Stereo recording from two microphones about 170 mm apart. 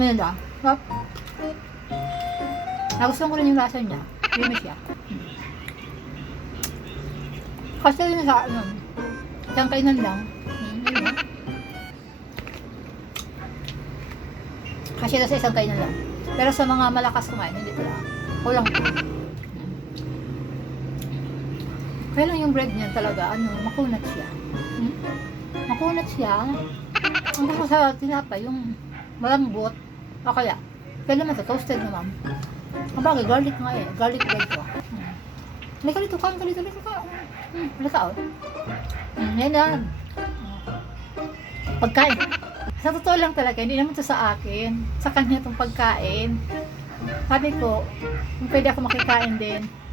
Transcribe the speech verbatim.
Ayan lang. Hop. Nagustuhan ko rin yung lasa niya. Creamy siya. Hmm. Kasi yun sa ano, isang kainan lang. Hmm, yun na. Kasi nasa isang kainan lang. Pero sa mga malakas kumain, hindi ko lang. Kulang po. Hmm. Kaya lang yung bread niya talaga, ano, makunat siya. Hmm? Makunat siya. Ang gusto sa tinapay, yung malambot. O kaya, kaya naman ito, toasted naman. Ang bagay, garlic nga eh. Garlic bread ko. Hmm. Halika dito ka, halika dito, halika ka. Hmm, halika o. Hmm, yan yan. Pagkain. Sa totoo lang talaga, hindi naman ito sa akin. Sa kanya itong pagkain. Sabi ko, kung pwede ako makikain din,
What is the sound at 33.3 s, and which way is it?
A woman's voice, 20° left (ahead or behind).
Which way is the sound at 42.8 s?
20° left (ahead or behind).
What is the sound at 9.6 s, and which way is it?
A woman's voice, 20° left (ahead or behind).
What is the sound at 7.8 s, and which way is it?
A woman's voice, 20° left (ahead or behind).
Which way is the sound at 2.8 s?
15° left (ahead or behind).